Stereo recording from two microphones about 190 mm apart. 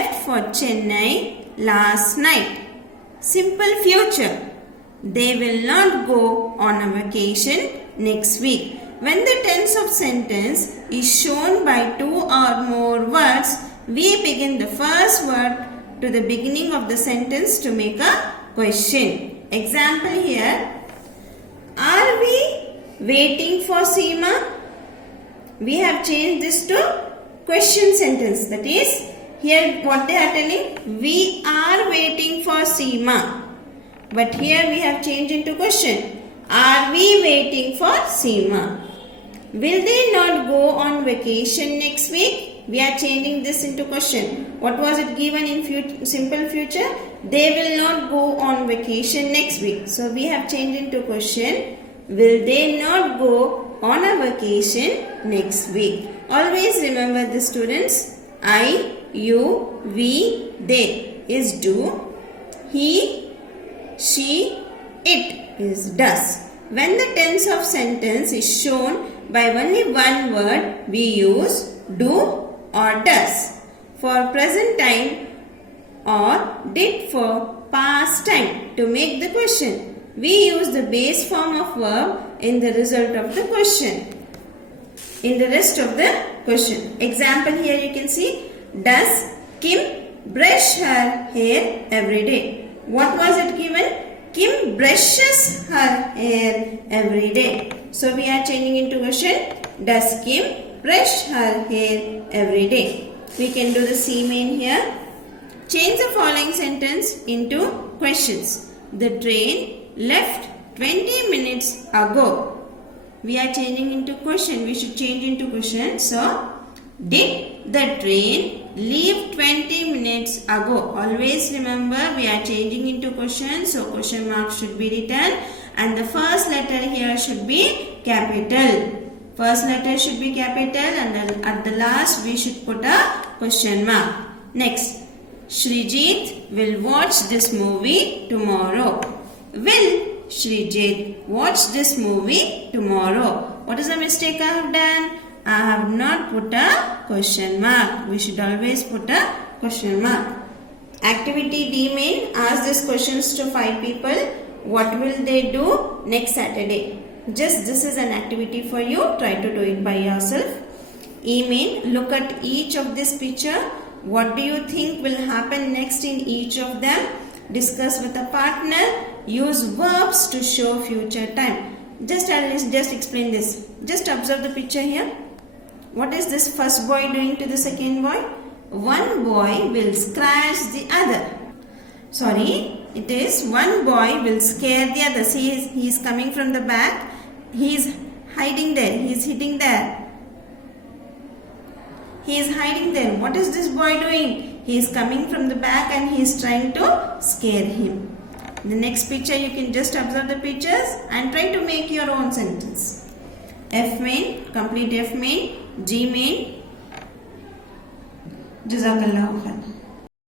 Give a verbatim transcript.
for Chennai last night. Simple future. They will not go on a vacation next week. When the tense of sentence is shown by two or more words, we begin the first word to the beginning of the sentence to make a question. Example here. Are we waiting for Seema? We have changed this to question sentence. That is, here what they are telling, we are waiting for Seema. But here we have changed into question. Are we waiting for Seema? Will they not go on vacation next week? We are changing this into question. What was it given in future, simple future? They will not go on vacation next week. So we have changed into question. Will they not go on a vacation next week? Always remember this, students. I, you, we, they is do. He, she, it is does. When the tense of sentence is shown by only one word, we use do or does for present time or did for past time to make the question. We use the base form of verb in the result of the question. In the rest of the question. Example here you can see. Does Kim brush her hair every day? What was it given? Kim brushes her hair every day. So we are changing into question. Does Kim brush her hair every day? We can do the C main here. Change the following sentence into questions. The train left twenty minutes ago. We are changing into question. We should change into question. So, did the train leave twenty minutes ago? Always remember we are changing into question. So, question mark should be written. And the first letter here should be capital. First letter should be capital and at the last we should put a question mark. Next, Shrijit will watch this movie tomorrow. Will Shrijit watch this movie tomorrow? What is the mistake I have done? I have not put a question mark. We should always put a question mark. Activity D main. Ask these questions to five people. What will they do next Saturday? Just this is an activity for you. Try to do it by yourself. E main. Look at each of this picture. What do you think will happen next in each of them? Discuss with a partner. Use verbs to show future time. Just I'll just explain this. Just observe the picture here. What is this first boy doing to the second boy? One boy will scratch the other. Sorry, it is one boy will scare the other. See, he is coming from the back. He is hiding there. He is hitting there. He is hiding there. What is this boy doing? He is coming from the back and he is trying to scare him. The next picture, you can just observe the pictures and try to make your own sentence. F main, complete F main, G main. Jazakallahu khair.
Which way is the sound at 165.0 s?
60° right (ahead or behind).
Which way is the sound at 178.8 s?
65° right (ahead or behind).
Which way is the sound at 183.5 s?
70° right (ahead or behind).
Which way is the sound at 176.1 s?
60° right (ahead or behind).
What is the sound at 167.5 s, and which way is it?
Speech, 60° right (ahead or behind).